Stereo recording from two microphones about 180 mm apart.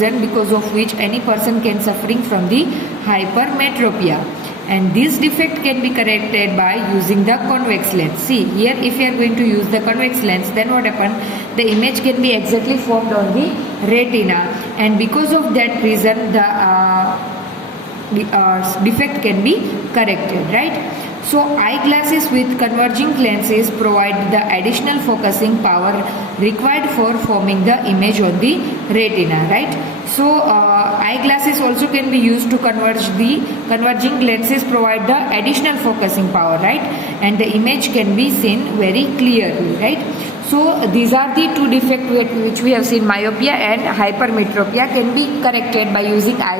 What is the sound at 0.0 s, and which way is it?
A woman's voice, 45° right (ahead or behind).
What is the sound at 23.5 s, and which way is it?
A woman's voice, 45° right (ahead or behind).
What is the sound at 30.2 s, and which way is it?
A woman's voice, 45° right (ahead or behind).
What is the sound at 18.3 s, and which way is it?
A woman's voice, 45° right (ahead or behind).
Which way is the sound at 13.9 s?
45° right (ahead or behind).